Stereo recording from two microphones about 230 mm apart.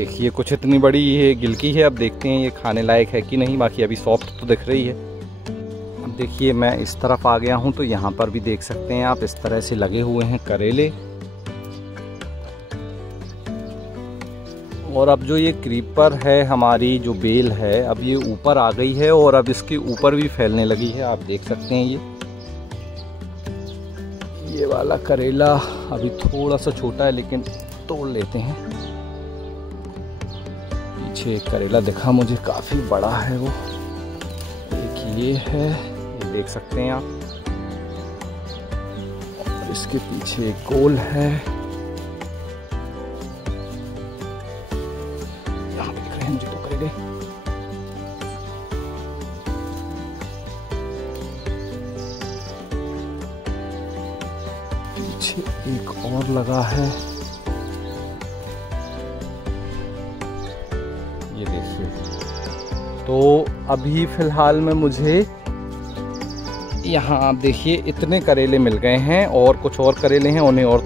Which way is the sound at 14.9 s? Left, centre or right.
Centre.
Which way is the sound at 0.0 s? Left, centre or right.
Centre.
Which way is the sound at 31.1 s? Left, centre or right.
Left.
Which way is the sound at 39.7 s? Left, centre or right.
Centre.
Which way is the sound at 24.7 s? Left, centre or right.
Centre.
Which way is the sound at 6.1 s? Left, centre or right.
Centre.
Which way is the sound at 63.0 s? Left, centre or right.
Centre.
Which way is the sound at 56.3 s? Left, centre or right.
Centre.